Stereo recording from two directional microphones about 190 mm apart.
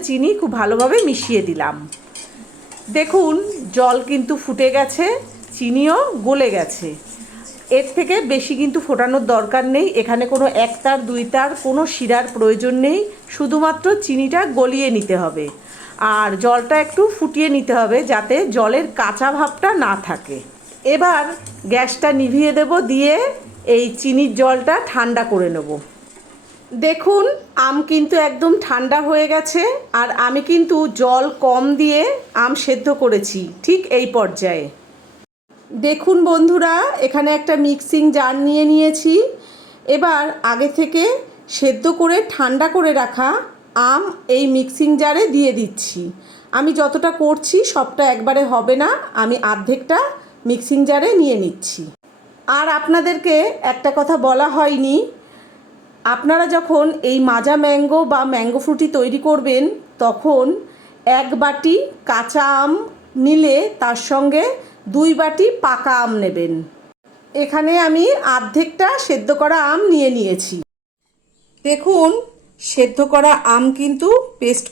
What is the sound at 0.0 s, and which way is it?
Speech, 10° right (ahead or behind).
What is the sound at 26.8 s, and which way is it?
A woman's voice, 15° right (ahead or behind).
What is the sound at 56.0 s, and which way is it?
A woman's voice, 20° right (ahead or behind).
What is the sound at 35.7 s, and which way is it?
A woman's voice, 20° right (ahead or behind).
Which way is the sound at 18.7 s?
10° right (ahead or behind).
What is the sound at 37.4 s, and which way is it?
A woman's voice, 20° right (ahead or behind).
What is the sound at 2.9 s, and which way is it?
Speech, 10° right (ahead or behind).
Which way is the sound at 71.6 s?
40° right (ahead or behind).